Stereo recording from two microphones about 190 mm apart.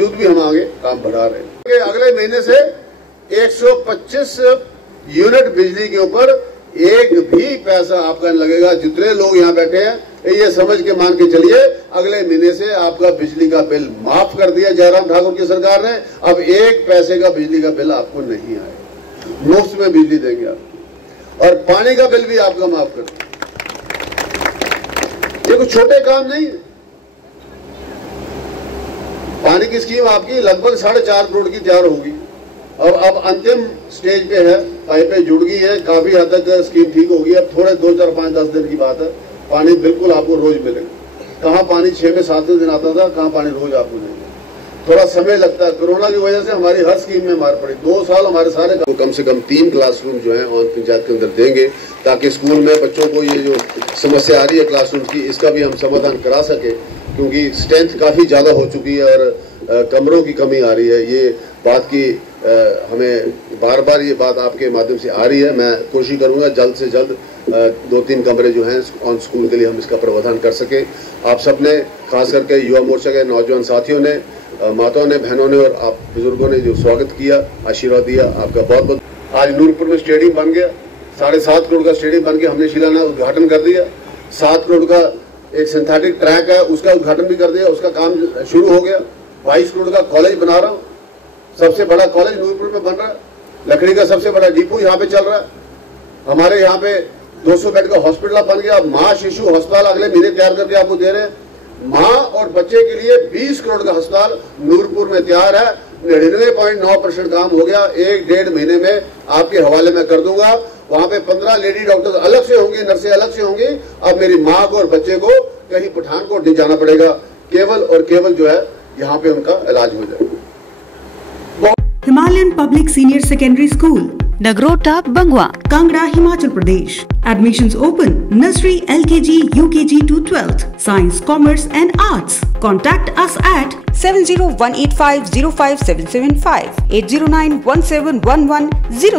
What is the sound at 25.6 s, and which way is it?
A man's voice, 65° right (ahead or behind).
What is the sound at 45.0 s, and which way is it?
A man's voice, 60° right (ahead or behind).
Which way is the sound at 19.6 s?
60° right (ahead or behind).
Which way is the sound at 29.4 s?
60° right (ahead or behind).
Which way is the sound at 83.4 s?
75° right (ahead or behind).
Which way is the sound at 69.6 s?
55° right (ahead or behind).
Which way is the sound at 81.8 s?
80° right.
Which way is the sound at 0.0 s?
60° right (ahead or behind).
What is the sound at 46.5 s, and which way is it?
A man's voice, 65° right (ahead or behind).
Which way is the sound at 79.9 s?
70° right (ahead or behind).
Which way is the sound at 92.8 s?
60° right (ahead or behind).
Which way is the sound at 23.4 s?
65° left (ahead or behind).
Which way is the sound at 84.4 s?
55° right (ahead or behind).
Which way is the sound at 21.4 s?
55° right (ahead or behind).